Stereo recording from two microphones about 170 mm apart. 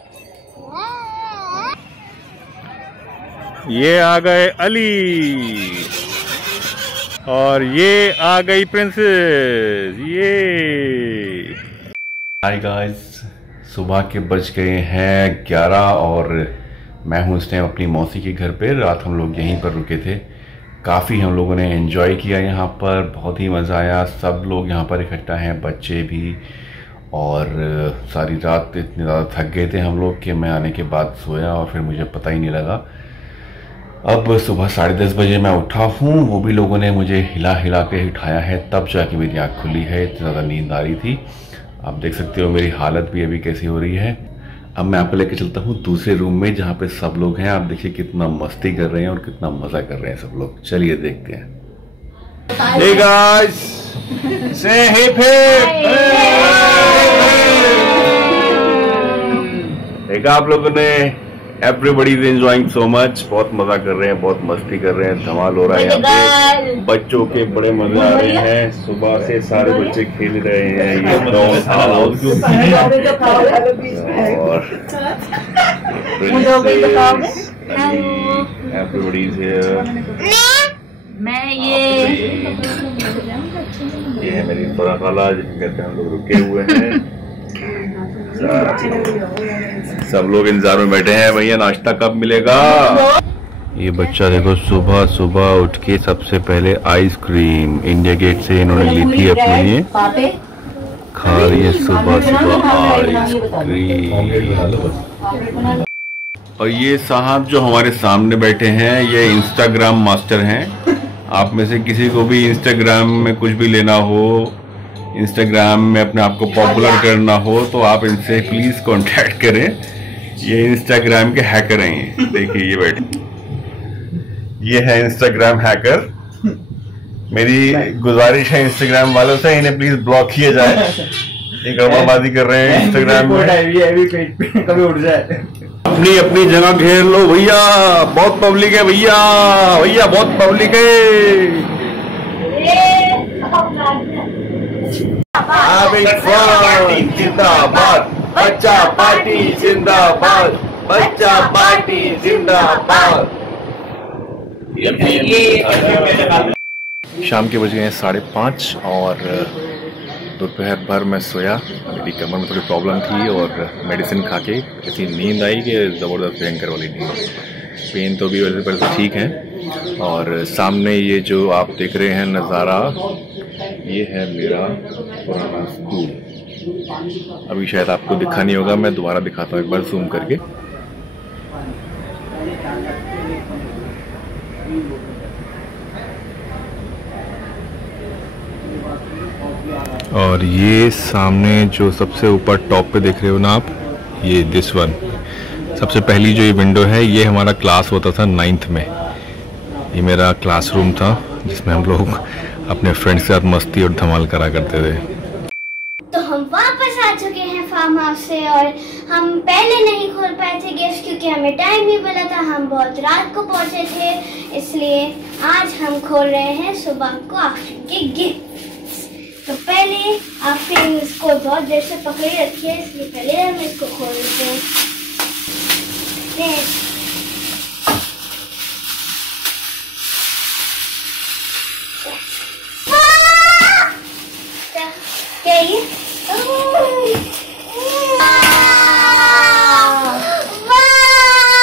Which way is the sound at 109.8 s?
5° right (ahead or behind).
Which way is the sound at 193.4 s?
Centre (ahead or behind).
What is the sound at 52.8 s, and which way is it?
A man's voice, 15° left (ahead or behind).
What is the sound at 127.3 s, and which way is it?
A man's voice, 5° right (ahead or behind).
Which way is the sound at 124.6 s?
Centre (ahead or behind).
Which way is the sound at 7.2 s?
Centre (ahead or behind).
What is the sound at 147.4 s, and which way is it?
Speech, 20° left (ahead or behind).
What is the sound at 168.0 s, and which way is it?
Speech, 5° right (ahead or behind).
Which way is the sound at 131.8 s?
Centre (ahead or behind).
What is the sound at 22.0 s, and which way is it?
Speech, centre (ahead or behind).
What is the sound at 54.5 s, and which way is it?
A man's voice, 20° left (ahead or behind).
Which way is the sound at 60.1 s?
10° left (ahead or behind).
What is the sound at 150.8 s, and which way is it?
A man's voice, 15° left (ahead or behind).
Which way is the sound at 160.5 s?
Centre (ahead or behind).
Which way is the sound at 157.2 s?
Centre (ahead or behind).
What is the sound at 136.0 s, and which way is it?
A man's voice, 5° right (ahead or behind).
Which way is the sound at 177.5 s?
5° left (ahead or behind).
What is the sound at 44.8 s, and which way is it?
A man's voice, centre (ahead or behind).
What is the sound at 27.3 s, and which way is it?
Speech, centre (ahead or behind).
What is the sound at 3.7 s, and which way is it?
Speech, centre (ahead or behind).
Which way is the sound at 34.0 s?
Centre (ahead or behind).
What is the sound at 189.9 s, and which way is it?
Speech, 5° left (ahead or behind).